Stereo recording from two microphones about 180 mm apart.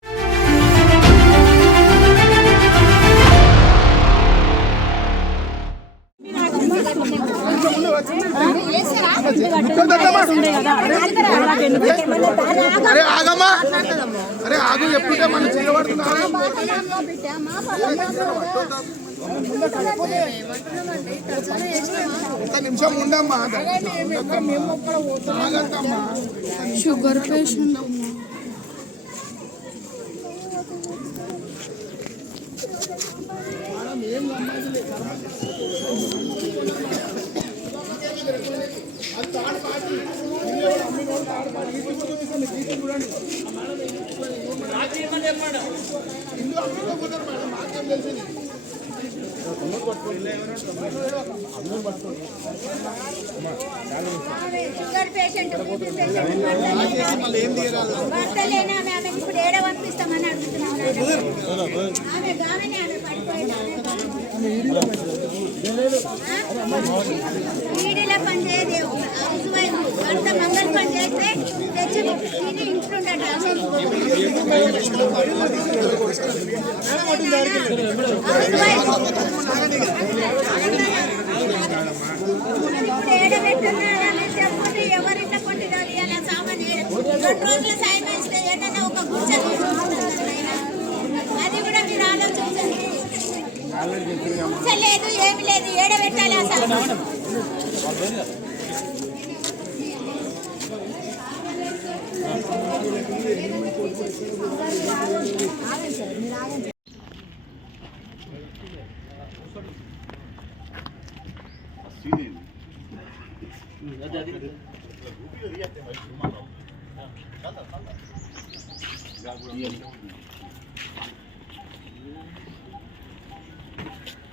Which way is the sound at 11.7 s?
Centre (ahead or behind).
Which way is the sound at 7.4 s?
15° right (ahead or behind).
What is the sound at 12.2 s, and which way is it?
Chatter, 15° left (ahead or behind).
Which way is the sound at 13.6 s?
15° right (ahead or behind).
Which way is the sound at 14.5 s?
5° left (ahead or behind).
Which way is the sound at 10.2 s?
5° left (ahead or behind).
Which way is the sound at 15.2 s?
Centre (ahead or behind).